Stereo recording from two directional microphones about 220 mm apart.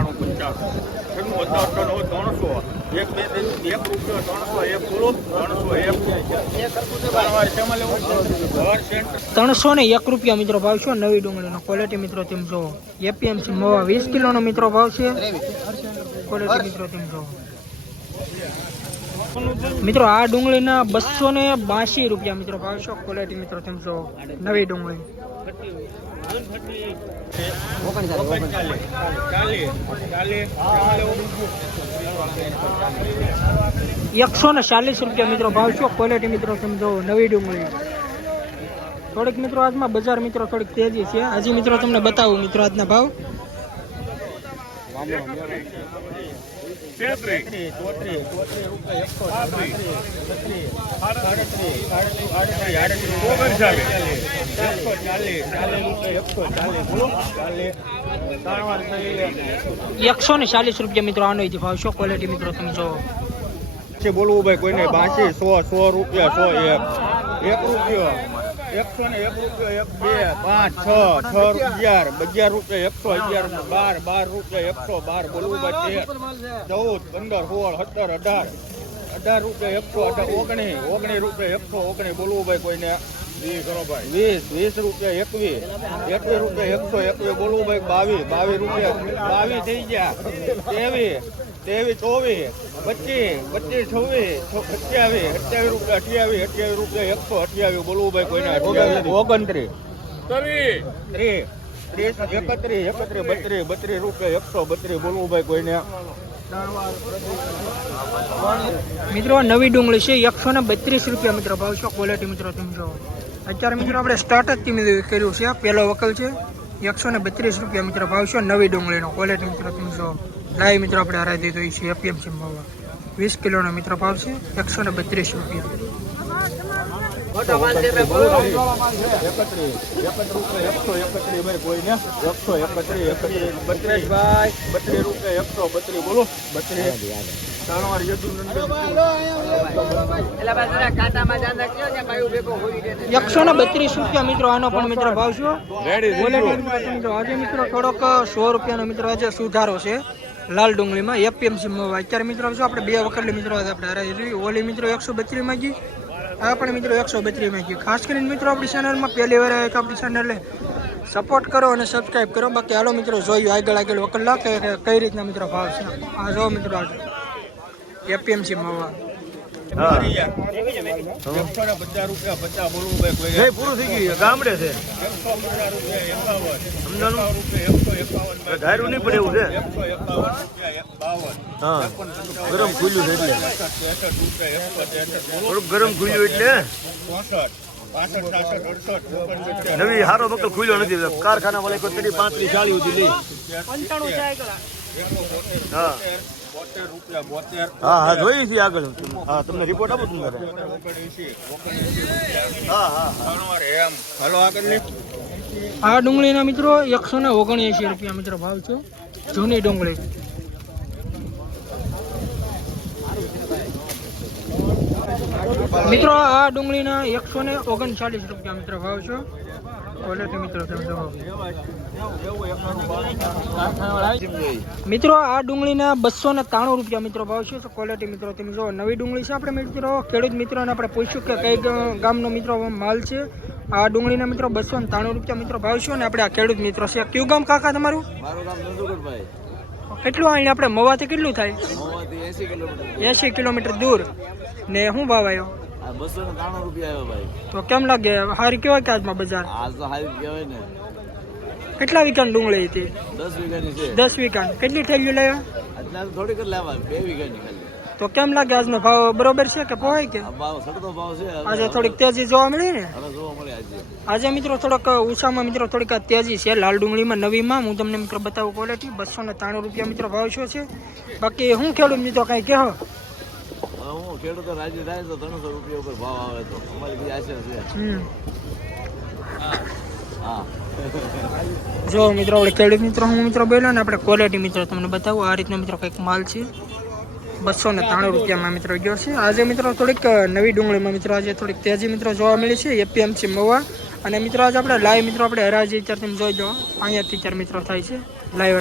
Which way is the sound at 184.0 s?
35° right (ahead or behind).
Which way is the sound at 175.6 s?
35° right (ahead or behind).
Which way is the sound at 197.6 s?
25° right (ahead or behind).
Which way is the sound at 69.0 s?
45° right (ahead or behind).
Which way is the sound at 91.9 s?
35° right (ahead or behind).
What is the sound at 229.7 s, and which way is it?
Speech, 10° right (ahead or behind).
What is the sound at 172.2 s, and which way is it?
Speech, centre (ahead or behind).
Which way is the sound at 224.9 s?
5° right (ahead or behind).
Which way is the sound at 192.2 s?
25° right (ahead or behind).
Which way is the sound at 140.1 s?
5° right (ahead or behind).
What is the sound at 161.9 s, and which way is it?
Speech, 20° right (ahead or behind).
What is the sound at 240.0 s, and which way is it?
Speech, 10° right (ahead or behind).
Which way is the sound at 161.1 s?
10° right (ahead or behind).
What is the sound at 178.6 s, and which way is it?
Speech, 10° right (ahead or behind).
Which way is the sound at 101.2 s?
40° right (ahead or behind).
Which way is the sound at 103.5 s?
30° right (ahead or behind).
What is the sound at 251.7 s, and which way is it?
Speech, 10° right (ahead or behind).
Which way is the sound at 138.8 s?
20° right (ahead or behind).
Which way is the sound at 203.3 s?
30° right (ahead or behind).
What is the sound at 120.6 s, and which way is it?
Speech, 10° right (ahead or behind).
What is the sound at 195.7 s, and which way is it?
Speech, 5° right (ahead or behind).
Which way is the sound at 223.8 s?
25° right (ahead or behind).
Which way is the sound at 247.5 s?
10° right (ahead or behind).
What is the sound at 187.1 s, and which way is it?
Speech, 35° right (ahead or behind).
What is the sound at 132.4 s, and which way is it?
Speech, centre (ahead or behind).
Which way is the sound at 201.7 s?
40° right (ahead or behind).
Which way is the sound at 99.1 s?
25° right (ahead or behind).